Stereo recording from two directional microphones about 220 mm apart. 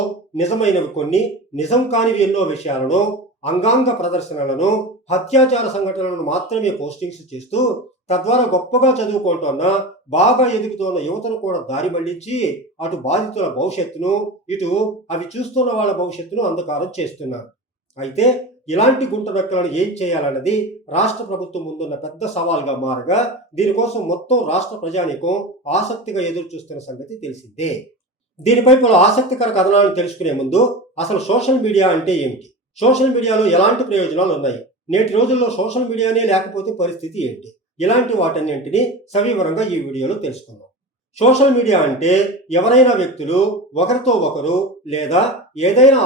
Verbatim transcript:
నిజమైనవి కొన్ని, నిజం కానివి ఎన్నో విషయాలను, అంగాంగ ప్రదర్శనలను, హత్యాచార సంఘటనలను మాత్రమే పోస్టింగ్స్ చేస్తూ తద్వారా గొప్పగా చదువుకుంటున్న బాగా ఎదుగుతున్న యువతను కూడా దారి మళ్లించి అటు బాధితుల భవిష్యత్తును ఇటు అవి చూస్తున్న వాళ్ళ భవిష్యత్తును అంధకారం చేస్తున్నారు. అయితే ఇలాంటి గుంట నక్కలను ఏం చేయాలన్నది రాష్ట్ర ప్రభుత్వం ముందున్న పెద్ద సవాల్గా మారగా దీనికోసం మొత్తం రాష్ట్ర ప్రజానీకం ఆసక్తిగా ఎదురు చూస్తున్న సంగతి తెలిసిందే. దీనిపై పలు ఆసక్తికర కథనాలను తెలుసుకునే ముందు అసలు సోషల్ మీడియా అంటే ఏమిటి, సోషల్ మీడియాలో ఎలాంటి ప్రయోజనాలు ఉన్నాయి, నేటి రోజుల్లో సోషల్ మీడియానే లేకపోతే పరిస్థితి ఏంటి, ఇలాంటి వాటన్నింటినీ సవివరంగా ఈ వీడియోలో తెలుసుకుందాం. సోషల్ మీడియా అంటే ఎవరైనా వ్యక్తులు ఒకరితో ఒకరు లేదా ఏదైనా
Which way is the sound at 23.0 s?
30° left (ahead or behind).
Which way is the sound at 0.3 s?
30° left (ahead or behind).